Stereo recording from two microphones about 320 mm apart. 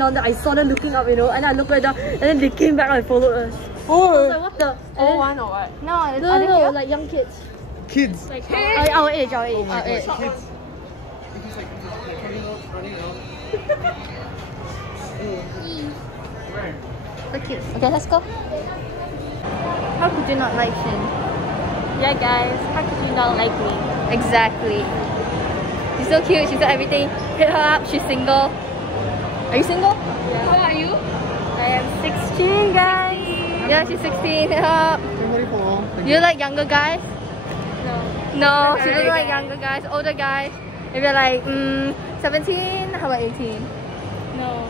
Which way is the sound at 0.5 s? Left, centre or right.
Centre.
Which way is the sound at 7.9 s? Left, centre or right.
Left.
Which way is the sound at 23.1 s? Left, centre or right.
Centre.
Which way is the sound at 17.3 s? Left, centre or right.
Centre.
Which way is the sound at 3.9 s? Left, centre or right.
Centre.